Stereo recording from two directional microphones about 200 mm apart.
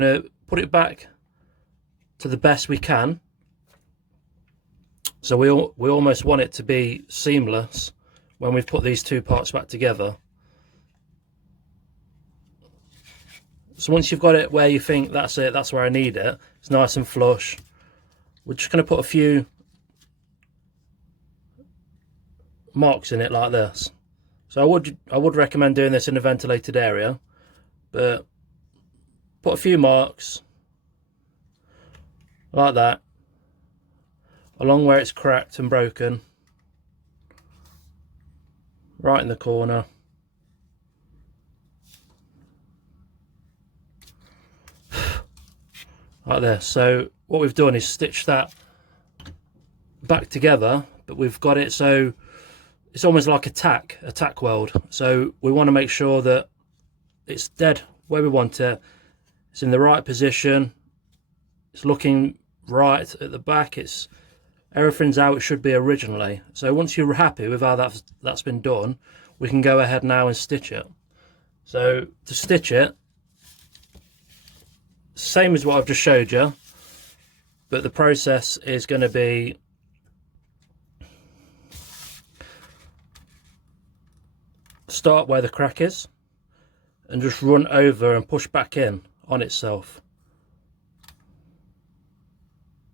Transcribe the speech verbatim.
going to put it back to the best we can. So we all, we almost want it to be seamless when we've put these two parts back together. So once you've got it where you think that's it, that's where I need it, it's nice and flush, we're just going to put a few marks in it like this. So I would I would recommend doing this in a ventilated area, but put a few marks like that along where it's cracked and broken, right in the corner. Like this. So what we've done is stitched that back together, but we've got it so it's almost like a tack, a tack weld. So we want to make sure that it's dead where we want it. It's in the right position. It's looking right at the back. It's everything's how it should be originally. So once you're happy with how that's that's been done, we can go ahead now and stitch it. So to stitch it, same as what I've just showed you, but the process is going to be start where the crack is and just run over and push back in on itself.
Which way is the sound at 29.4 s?
50° right (ahead or behind).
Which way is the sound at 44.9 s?
50° right (ahead or behind).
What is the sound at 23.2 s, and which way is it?
Speech, 50° right (ahead or behind).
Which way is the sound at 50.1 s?
50° right (ahead or behind).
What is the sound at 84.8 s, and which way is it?
Speech, 55° right (ahead or behind).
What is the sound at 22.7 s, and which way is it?
Speech, 50° right (ahead or behind).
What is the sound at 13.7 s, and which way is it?
Speech, 50° right (ahead or behind).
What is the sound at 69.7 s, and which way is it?
Speech, 50° right (ahead or behind).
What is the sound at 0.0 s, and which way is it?
Speech, 50° right (ahead or behind).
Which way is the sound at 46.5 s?
50° right (ahead or behind).